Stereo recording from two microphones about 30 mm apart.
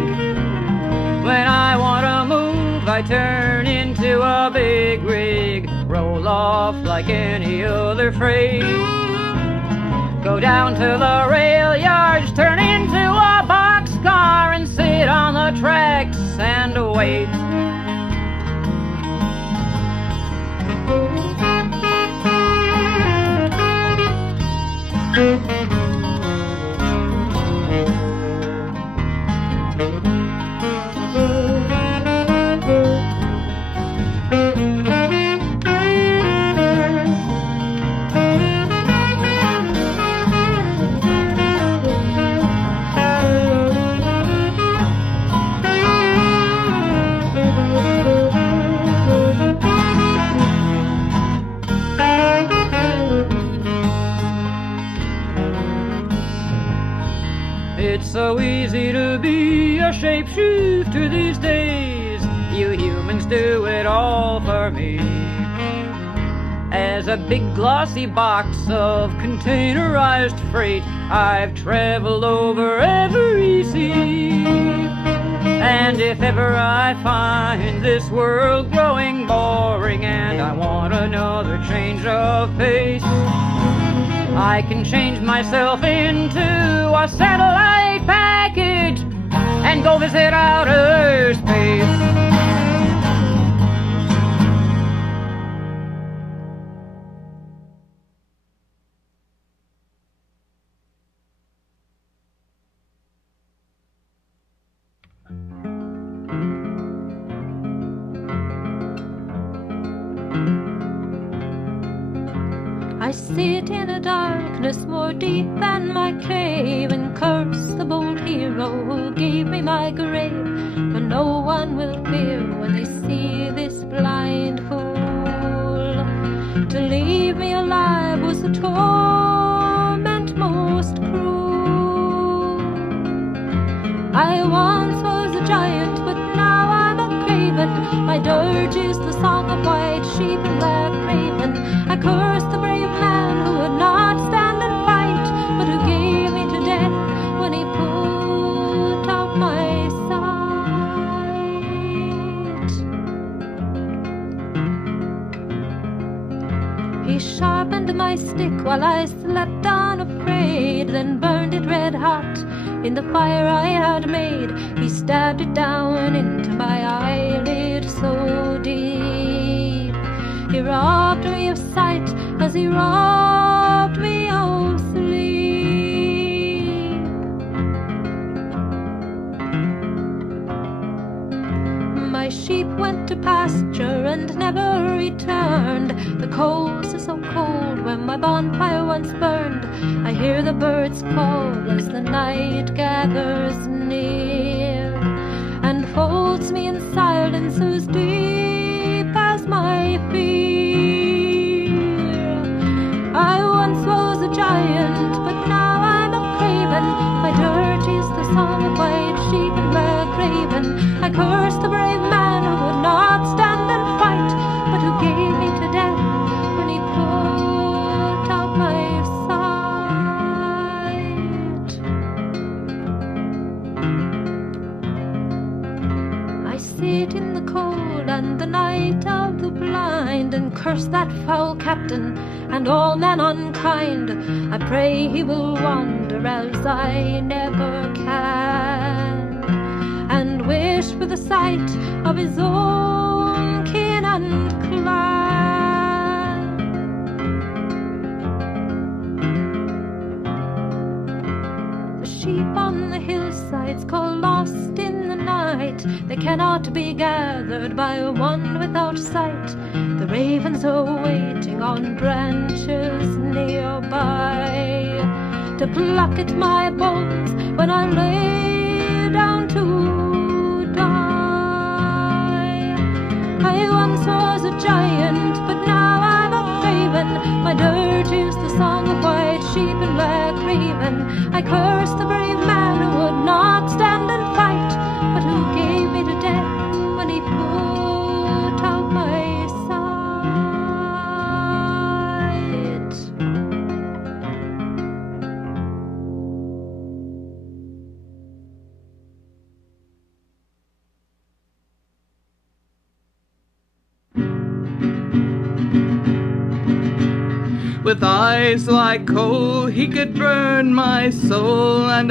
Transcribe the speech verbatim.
When I want to move, I turn into a big rig, roll off like any other freight. Go down to the rail yards, turn into a boxcar, and sit on the tracks and wait. It's so easy to be a shapeshifter these days. You humans do it all for me. As a big glossy box of containerized freight, I've traveled over every sea. And if ever I find this world growing boring and I want another change of pace, I can change myself into a satellite package and go visit outer space. I sit in a darkness more deep than my cave and curse the bold hero who gave me my grave. For no one will fear when they see this blind fool. To leave me alive was the torment most cruel. I once was a giant, but now I'm a craven. My dirge is the song of white sheep and black raven. I curse the brave man who would not stand and fight, but who gave me to death when he pulled out my He sharpened my stick while I slept unafraid, then burned it red hot in the fire I had made. He stabbed it down into my eyelid so deep. He robbed me of sight as he robbed me of sleep. My sheep went to pasture and never returned. The coals are so cold where my bonfire once burned. I hear the birds call as the night gathers near, and folds me in silence as deep as my fear. I once was a giant, but now I'm a craven. My dirt is the song of white sheep and black raven. I curse the brave man who would not stand and fight, but who gave me to death when he put out my sight. I sit in the cold and the night of the blind, and curse that foul captain and all men unkind. I pray he will wander as I never can, and wish for the sight of his own kin and clan. The sheep on the hillsides call lost in the night. They cannot be gathered by one without sight. The ravens are waiting on branches nearby to pluck at my bones when I lay down to die. I once was a giant, but now I'm a craven. My dirt is the song of white sheep and black raven. I curse the brave man who would not stand and fight, but who gave me to death when he put out my with eyes like coal, he could burn my soul, and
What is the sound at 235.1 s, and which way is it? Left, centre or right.
Music, right.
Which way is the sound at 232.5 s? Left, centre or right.
Right.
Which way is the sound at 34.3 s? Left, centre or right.
Right.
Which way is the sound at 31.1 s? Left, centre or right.
Right.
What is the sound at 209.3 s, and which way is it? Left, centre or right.
Music, right.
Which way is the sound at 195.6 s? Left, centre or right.
Right.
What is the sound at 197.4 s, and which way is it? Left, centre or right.
Music, right.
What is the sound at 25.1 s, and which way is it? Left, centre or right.
Music, right.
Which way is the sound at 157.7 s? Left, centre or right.
Right.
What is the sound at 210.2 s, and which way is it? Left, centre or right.
Music, right.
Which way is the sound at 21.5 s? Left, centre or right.
Right.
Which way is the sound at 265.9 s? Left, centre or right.
Right.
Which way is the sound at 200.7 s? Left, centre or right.
Right.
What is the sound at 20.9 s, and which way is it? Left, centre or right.
Music, right.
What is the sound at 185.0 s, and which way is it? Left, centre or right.
Music, right.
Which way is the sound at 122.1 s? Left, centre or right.
Right.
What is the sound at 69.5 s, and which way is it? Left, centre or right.
Music, right.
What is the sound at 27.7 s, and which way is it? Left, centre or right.
Music, right.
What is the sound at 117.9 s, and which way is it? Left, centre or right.
Music, right.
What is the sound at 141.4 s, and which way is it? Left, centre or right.
Music, right.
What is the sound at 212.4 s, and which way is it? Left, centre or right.
Music, right.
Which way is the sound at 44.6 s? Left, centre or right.
Right.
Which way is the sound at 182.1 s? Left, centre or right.
Right.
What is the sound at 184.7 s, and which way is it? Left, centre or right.
Music, right.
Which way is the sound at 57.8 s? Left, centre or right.
Right.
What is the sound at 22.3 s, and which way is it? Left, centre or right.
Music, right.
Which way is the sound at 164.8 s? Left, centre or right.
Right.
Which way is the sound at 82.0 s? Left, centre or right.
Right.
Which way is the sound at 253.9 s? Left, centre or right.
Right.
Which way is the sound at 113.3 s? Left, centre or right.
Right.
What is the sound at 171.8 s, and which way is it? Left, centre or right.
Music, right.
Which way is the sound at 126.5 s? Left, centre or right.
Right.